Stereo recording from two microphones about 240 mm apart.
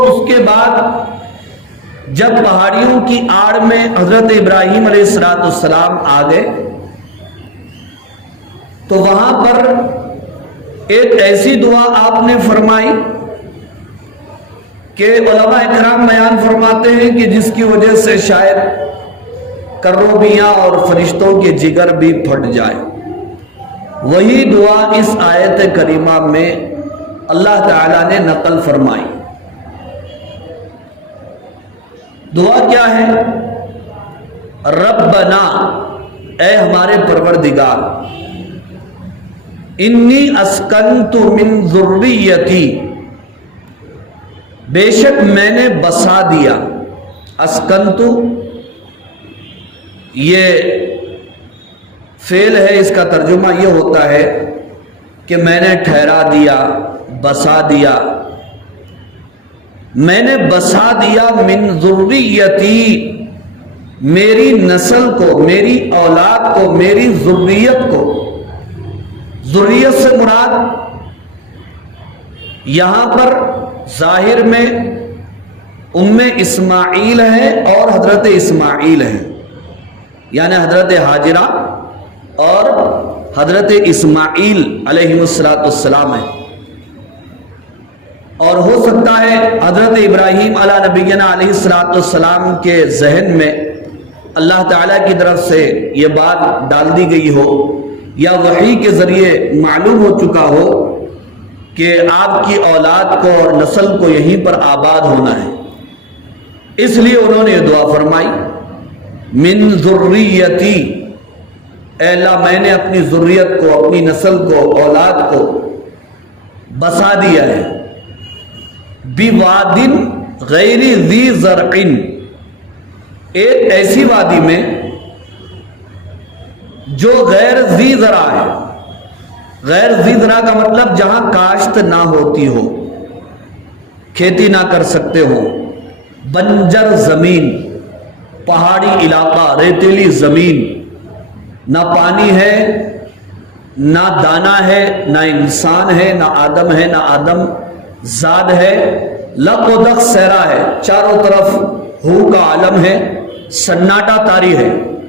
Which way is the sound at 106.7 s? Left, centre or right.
Right.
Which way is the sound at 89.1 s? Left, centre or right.
Right.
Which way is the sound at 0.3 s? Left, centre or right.
Right.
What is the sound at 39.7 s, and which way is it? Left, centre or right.
A man's voice, right.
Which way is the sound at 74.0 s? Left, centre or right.
Right.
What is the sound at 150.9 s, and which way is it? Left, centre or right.
A man's voice, right.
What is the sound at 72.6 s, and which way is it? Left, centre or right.
Mantra, right.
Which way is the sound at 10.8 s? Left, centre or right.
Right.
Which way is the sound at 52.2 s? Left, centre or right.
Right.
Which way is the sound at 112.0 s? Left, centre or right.
Right.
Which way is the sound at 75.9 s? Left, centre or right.
Right.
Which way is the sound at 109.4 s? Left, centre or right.
Right.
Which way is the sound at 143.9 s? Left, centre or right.
Right.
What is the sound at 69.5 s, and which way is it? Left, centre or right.
A man's voice, right.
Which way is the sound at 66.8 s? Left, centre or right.
Right.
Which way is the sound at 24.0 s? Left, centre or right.
Right.